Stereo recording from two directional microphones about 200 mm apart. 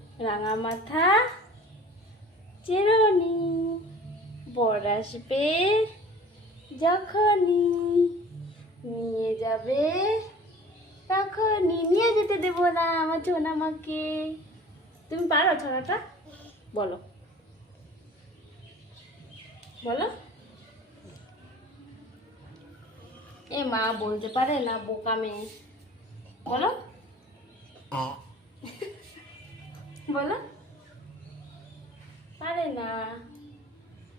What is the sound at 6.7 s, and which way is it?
Speech, 20° left (ahead or behind).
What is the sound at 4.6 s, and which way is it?
Speech, 30° left (ahead or behind).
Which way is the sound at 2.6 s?
25° left (ahead or behind).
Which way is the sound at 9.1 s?
15° left (ahead or behind).